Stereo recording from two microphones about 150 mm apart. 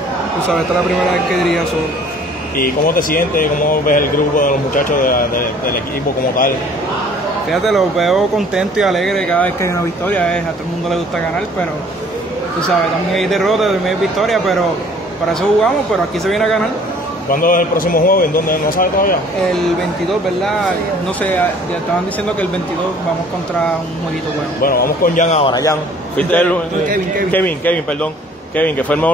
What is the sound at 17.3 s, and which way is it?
A man's voice, 70° left (ahead or behind).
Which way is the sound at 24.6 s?
75° left (ahead or behind).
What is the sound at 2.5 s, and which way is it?
A man's voice, 75° left (ahead or behind).